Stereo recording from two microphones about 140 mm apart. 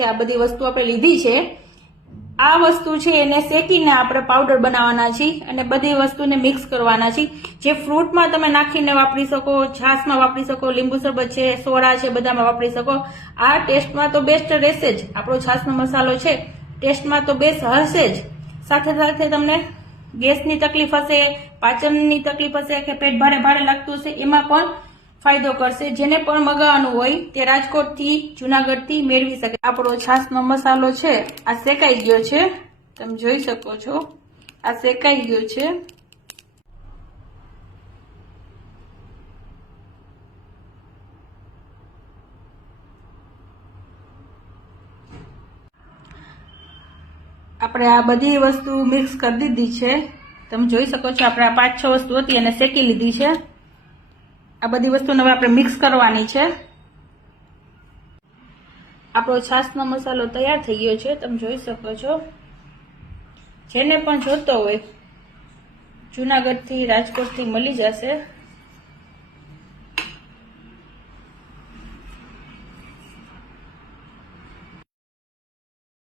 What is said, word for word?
આ બધી વસ્તુ આપણે લીધી છે. આ વસ્તુ છે એને શેકીને આપણે પાવડર બનાવવાના છીએ અને બધી વસ્તુને મિક્સ કરવાના છીએ. જે ફ્રૂટમાં તમે નાખીને વાપરી શકો, છાશમાં વાપરી શકો, લીંબુ શરબત છે, સોડા છે, બધામાં વાપરી શકો. આ ટેસ્ટમાં તો બેસ્ટ રહેશે જ. આપણો છાશનો મસાલો છે ટેસ્ટમાં તો બેસ્ટ હશે જ. સાથે સાથે તમને ગેસની તકલીફ હશે, પાચનની તકલીફ હશે કે પેટ ભારે ભારે લાગતું હશે એમાં પણ ફાયદો કરશે. જેને પણ મગાવવાનું હોય તે રાજકોટથી, જુનાગઢથી મેળવી શકે. આપણો છાશનો મસાલો છે આ શેકાઈ ગયો છે, તમે જોઈ શકો છો. આ શેકાઈ ગયો છે. આપણે આ બધી વસ્તુ મિક્સ કરી દીધી છે, તમે જોઈ શકો છો. આપણે આ પાંચ છ વસ્તુ હતી અને શેકી લીધી છે. આ બધી વસ્તુને હવે આપણે મિક્સ કરવાની છે. આપણો છાશનો મસાલો તૈયાર થઈ ગયો છે, તમે જોઈ શકો છો. જેને પણ જોતો હોય જુનાગઢથી, રાજકોટથી મળી જશે.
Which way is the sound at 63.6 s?
20° right (ahead or behind).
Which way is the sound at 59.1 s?
20° right (ahead or behind).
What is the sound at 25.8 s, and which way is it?
A woman's voice, 20° right (ahead or behind).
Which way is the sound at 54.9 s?
15° right (ahead or behind).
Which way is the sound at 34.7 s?
25° right (ahead or behind).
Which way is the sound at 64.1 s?
15° right (ahead or behind).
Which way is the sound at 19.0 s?
20° right (ahead or behind).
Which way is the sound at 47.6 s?
20° right (ahead or behind).